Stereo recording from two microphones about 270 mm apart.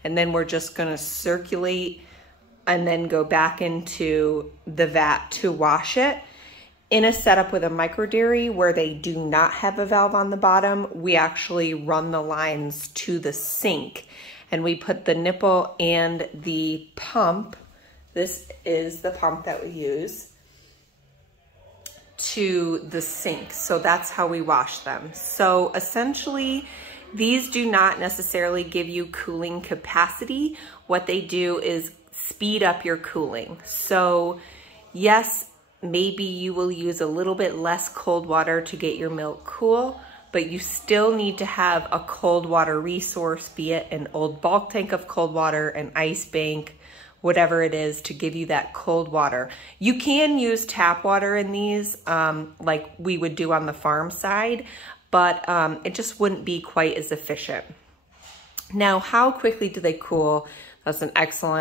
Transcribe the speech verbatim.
and then we're just gonna circulate and then go back into the vat to wash it. In a setup with a micro dairy where they do not have a valve on the bottom, we actually run the lines to the sink and we put the nipple and the pump, this is the pump that we use, to the sink. So that's how we wash them. So essentially, these do not necessarily give you cooling capacity. What they do is speed up your cooling. So yes, maybe you will use a little bit less cold water to get your milk cool, but you still need to have a cold water resource, be it an old bulk tank of cold water, an ice bank, whatever it is, to give you that cold water. You can use tap water in these, um, like we would do on the farm side, but um, it just wouldn't be quite as efficient. Now, how quickly do they cool? That's an excellent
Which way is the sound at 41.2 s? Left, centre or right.
Centre.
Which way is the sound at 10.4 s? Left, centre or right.
Centre.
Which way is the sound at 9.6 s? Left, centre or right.
Left.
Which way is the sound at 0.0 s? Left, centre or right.
Centre.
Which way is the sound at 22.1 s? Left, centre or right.
Centre.